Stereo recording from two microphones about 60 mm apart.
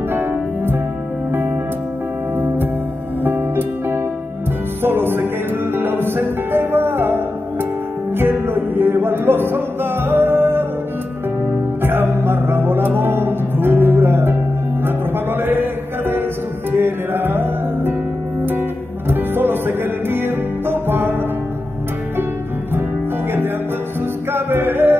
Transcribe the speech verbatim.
Solo sé que el ausente va, quien lo llevan los soldados, que amarrado la montura, la tropa no aleja de su general. Solo sé que el viento va, jugueteando en sus cabezas.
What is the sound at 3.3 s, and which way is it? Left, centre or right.
Music, right.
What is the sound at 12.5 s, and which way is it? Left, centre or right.
Music, right.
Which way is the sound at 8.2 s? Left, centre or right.
Right.